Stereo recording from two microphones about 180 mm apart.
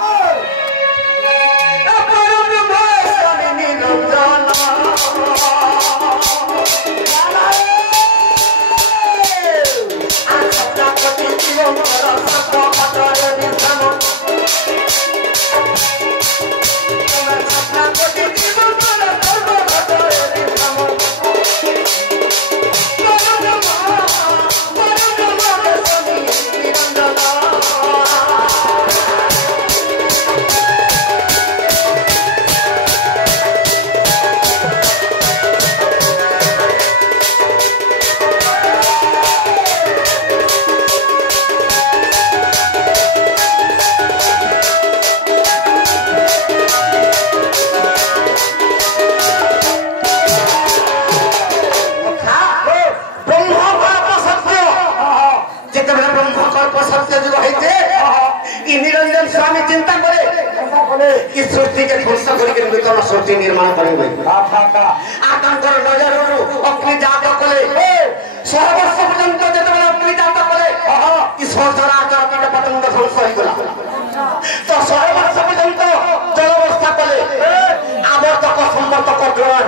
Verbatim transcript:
निर्माण करेंगे आकांकर नजर अग्नि जात कले सौ वर्ष पर्यंत जेतबेले अग्नि जात कले ईश्वर चराचर कीट पतंग ध्वंस हो गला तो सौ वर्ष पर्यंत जल अवस्था कले आवर्तक संवर्तक ग्रह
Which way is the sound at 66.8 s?
50° left (ahead or behind).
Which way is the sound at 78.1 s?
45° left (ahead or behind).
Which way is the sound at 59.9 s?
50° left (ahead or behind).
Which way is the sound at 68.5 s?
50° left (ahead or behind).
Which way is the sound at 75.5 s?
45° left (ahead or behind).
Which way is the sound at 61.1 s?
50° left (ahead or behind).